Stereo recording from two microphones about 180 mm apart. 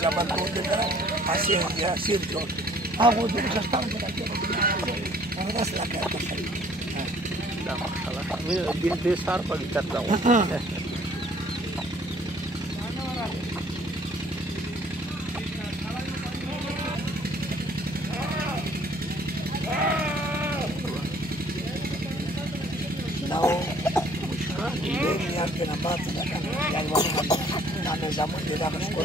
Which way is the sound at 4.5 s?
55° right (ahead or behind).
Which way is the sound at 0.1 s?
55° right (ahead or behind).